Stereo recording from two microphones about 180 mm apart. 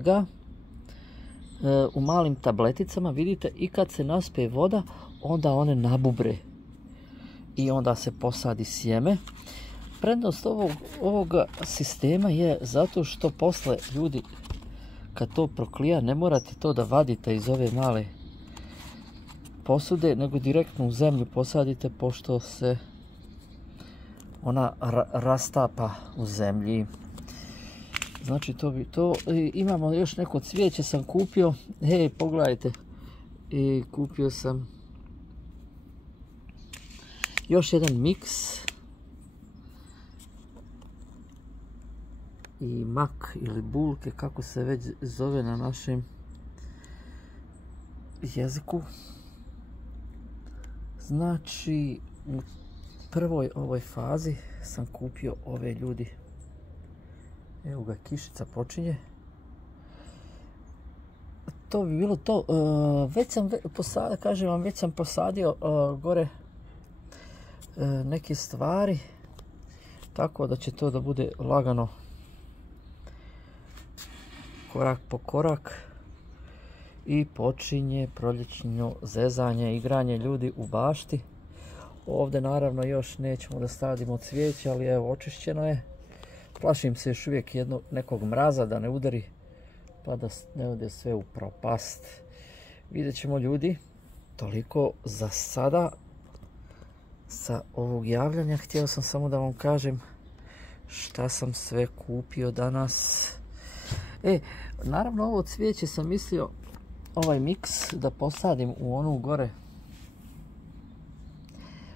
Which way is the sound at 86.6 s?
15° left (ahead or behind).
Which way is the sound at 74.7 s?
5° left (ahead or behind).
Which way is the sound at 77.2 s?
10° left (ahead or behind).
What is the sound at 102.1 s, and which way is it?
Speech, 5° right (ahead or behind).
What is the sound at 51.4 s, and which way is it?
Speech, 55° left (ahead or behind).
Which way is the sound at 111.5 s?
10° left (ahead or behind).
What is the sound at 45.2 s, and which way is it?
Speech, 5° left (ahead or behind).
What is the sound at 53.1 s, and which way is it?
Speech, 5° left (ahead or behind).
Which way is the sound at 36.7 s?
5° left (ahead or behind).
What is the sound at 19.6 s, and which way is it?
Speech, 5° left (ahead or behind).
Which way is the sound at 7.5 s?
Centre (ahead or behind).